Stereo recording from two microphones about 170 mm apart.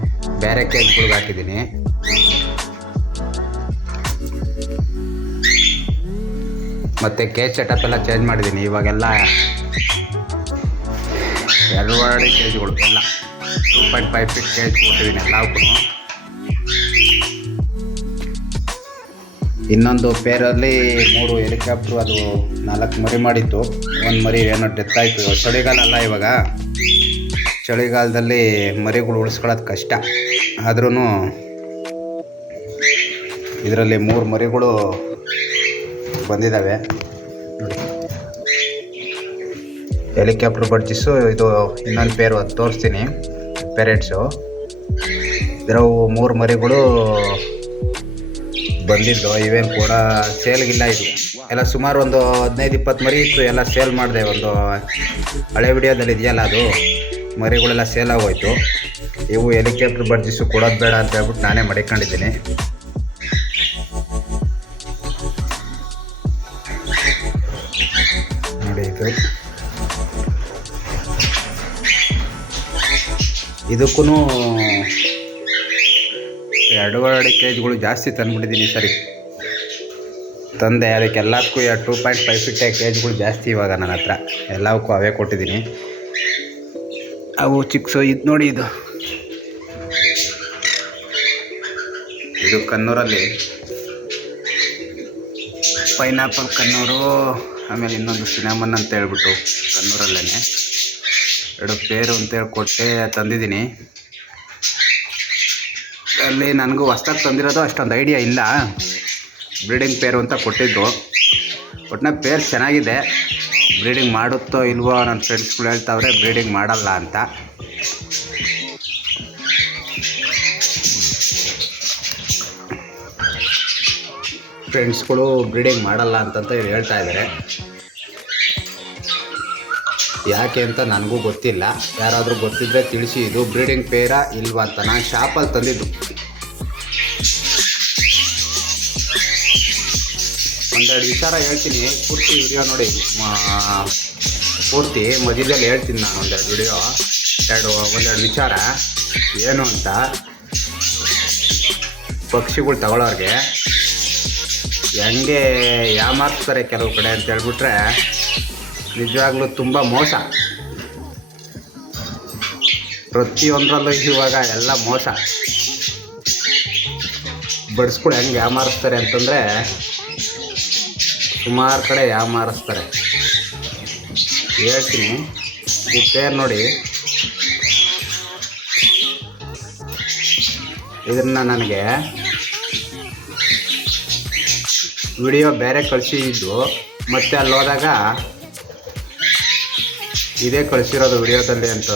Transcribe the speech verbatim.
ಬೇರೆ ಕೇಕ್ಗಳಿಗೆ ಹಾಕಿದ್ದೀನಿ. ಮತ್ತು ಕೇಕ್ ಸೆಟಪ್ ಎಲ್ಲ ಚೇಂಜ್ ಮಾಡಿದ್ದೀನಿ. ಇವಾಗೆಲ್ಲ ಎರಡೂವರೆ ಕೆ ಜಿಗಳು ಎಲ್ಲ two point five feet cage ಕೊಟ್ಟಿದ್ದೀನಿ ಎಲ್ಲಕ್ಕೂ. ಇನ್ನೊಂದು ಪೇರಲ್ಲಿ ಮೂರು ಹೆಲಿಕಾಪ್ಟ್ರು, ಅದು ನಾಲ್ಕು ಮರಿ ಮಾಡಿತ್ತು. ಒಂದು ಮರಿ ಏನೋ ಡೆತ್ ಆಯಿತು. ಚಳಿಗಾಲ ಅಲ್ಲ ಇವಾಗ, ಚಳಿಗಾಲದಲ್ಲಿ ಮರಿಗಳು ಉಳಿಸ್ಕೊಳ್ಳೋದು ಕಷ್ಟ. ಆದ್ರೂ ಇದರಲ್ಲಿ ಮೂರು ಮರಿಗಳು ಬಂದಿದ್ದಾವೆ. ಹೆಲಿಕಾಪ್ಟರ್ ಬಡ್ಜಿಸು ಇದು ಇನ್ನೊಂದು ಪೇರು, ಅದು ತೋರಿಸ್ತೀನಿ. ಪೇರೆಂಟ್ಸು ಇದರ ಮೂರು ಮರಿಗಳು ಬಂದಿದ್ದು. ಇವೇನು ಕೂಡ ಸೇಲ್ಗಿಲ್ಲ. ಇದು ಎಲ್ಲ ಸುಮಾರು ಒಂದು ಹದಿನೈದು ಇಪ್ಪತ್ತು ಮರಿ ಇತ್ತು. ಎಲ್ಲ ಸೇಲ್ ಮಾಡಿದೆ. ಒಂದು ಹಳೆ ವಿಡಿಯೋದಲ್ಲಿ ಇದೆಯಲ್ಲ, ಅದು ಮರಿಗಳೆಲ್ಲ ಸೇಲ್ ಆಗೋಯ್ತು. ಇವು ಹೆಲಿಕಾಪ್ಟರ್ ಬಡ್ಜಿಸು ಕೊಡೋದು ಬೇಡ ಅಂತ ಹೇಳ್ಬಿಟ್ಟು ನಾನೇ ಮಡಿಕೊಂಡಿದ್ದೀನಿ. ನೋಡಿ, ಇದು ಇದಕ್ಕೂ ಎರಡೂವರೆ ಕೆ ಜಿಗಳು ಜಾಸ್ತಿ ತಂದುಬಿಟ್ಟಿದ್ದೀನಿ ಸರಿ ತಂದೆ. ಅದಕ್ಕೆಲ್ಲದಕ್ಕೂ ಎರಡು two point five fifty K ಜಿಗಳು ಜಾಸ್ತಿ ಇವಾಗ ನನ್ನ ಹತ್ರ. ಎಲ್ಲವಕ್ಕೂ ಅವೇ ಕೊಟ್ಟಿದ್ದೀನಿ. ಅವು ಚಿಕ್ಸು ಇದು ನೋಡಿ, ಇದು ಇದು ಕನ್ನೂರಲ್ಲಿ ಪೈನಾಪಲ್ ಕನ್ನೂರು, ಆಮೇಲೆ ಇನ್ನೊಂದು ಸಿನಾಮನ್ ಅಂತ ಹೇಳ್ಬಿಟ್ಟು ಕನ್ನೂರಲ್ಲೇ ಎರಡು ಪೇರು ಅಂತೇಳಿ ಕೊಟ್ಟೆ ತಂದಿದ್ದೀನಿ. ಅಲ್ಲಿ ನನಗೂ ಹೊಸ್ದಾಗಿ ತಂದಿರೋದು ಅಷ್ಟೊಂದು ಐಡಿಯಾ ಇಲ್ಲ. ಬ್ರೀಡಿಂಗ್ ಪೇರು ಅಂತ ಕೊಟ್ಟಿದ್ದು. ಒಟ್ಟಿನ ಪೇರ್ ಚೆನ್ನಾಗಿದೆ. ಬ್ರೀಡಿಂಗ್ ಮಾಡುತ್ತೋ ಇಲ್ವೋ ನನ್ನ ಫ್ರೆಂಡ್ಸ್ಗಳು ಹೇಳ್ತಾವ್ರೆ ಬ್ರೀಡಿಂಗ್ ಮಾಡಲ್ಲ ಅಂತ. ಫ್ರೆಂಡ್ಸ್ಗಳು ಬ್ರೀಡಿಂಗ್ ಮಾಡಲ್ಲ ಅಂತಂತ ಹೇಳ್ತಾ ಇದ್ದಾರೆ. ಯಾಕೆ ಅಂತ ನನಗೂ ಗೊತ್ತಿಲ್ಲ. ಯಾರಾದರೂ ಗೊತ್ತಿದ್ದರೆ ತಿಳಿಸಿ. ಇದು ಬ್ರೀಡಿಂಗ್ ಪೇರಾ ಇಲ್ವಾ ಅಂತ. ನಾನು ಶಾಪಲ್ಲಿ ತಂದಿದ್ದು. ಒಂದೆರಡು ವಿಚಾರ ಹೇಳ್ತೀನಿ. ಪೂರ್ತಿ ವಿಡಿಯೋ ನೋಡಿ, ಪೂರ್ತಿ ಮಧ್ಯದಲ್ಲಿ ಹೇಳ್ತೀನಿ ನಾನು ಒಂದೆರಡು ವಿಡಿಯೋ, ಎರಡು ಒಂದೆರಡು ವಿಚಾರ ಏನು ಅಂತ. ಪಕ್ಷಿಗಳು ತಗೊಳ್ಳೋರಿಗೆ ಹೆಂಗೆ ಯಾಮಾರ್ಸ್ತಾರೆ ಕೆಲವು ಕಡೆ ಅಂತ ಹೇಳ್ಬಿಟ್ರೆ ನಿಜವಾಗ್ಲೂ ತುಂಬ ಮೋಸ. ಪ್ರತಿಯೊಂದರಲ್ಲೂ ಇವಾಗ ಎಲ್ಲ ಮೋಸ. ಬಡ್ಸ್ಗಳು ಹೆಂಗೆ ಯಾಮಾರಿಸ್ತಾರೆ ಅಂತಂದರೆ ಸುಮಾರು ಕಡೆ ಯಾಮಾರಿಸ್ತಾರೆ. ಹೇಳ್ತೀನಿ. ಈ ಪೇರ್ ನೋಡಿ, ಇದನ್ನು ನನಗೆ ವಿಡಿಯೋ ಬೇರೆ ಕಳಿಸಿದ್ದು, ಮತ್ತು ಅಲ್ಲಿ ಹೋದಾಗ ಇದೇ ಕಳಿಸಿರೋದು ವಿಡಿಯೋದಲ್ಲಿ ಅಂತ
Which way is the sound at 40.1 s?
Centre (ahead or behind).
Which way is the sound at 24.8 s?
15° left (ahead or behind).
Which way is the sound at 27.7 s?
15° left (ahead or behind).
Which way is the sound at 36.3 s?
20° left (ahead or behind).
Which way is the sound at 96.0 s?
5° left (ahead or behind).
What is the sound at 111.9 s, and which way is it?
Speech, 5° right (ahead or behind).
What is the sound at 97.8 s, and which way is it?
Speech, 10° right (ahead or behind).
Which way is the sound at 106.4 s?
20° right (ahead or behind).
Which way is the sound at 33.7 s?
20° left (ahead or behind).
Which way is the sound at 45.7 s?
Centre (ahead or behind).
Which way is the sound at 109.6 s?
5° right (ahead or behind).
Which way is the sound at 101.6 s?
15° right (ahead or behind).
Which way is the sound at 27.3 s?
Centre (ahead or behind).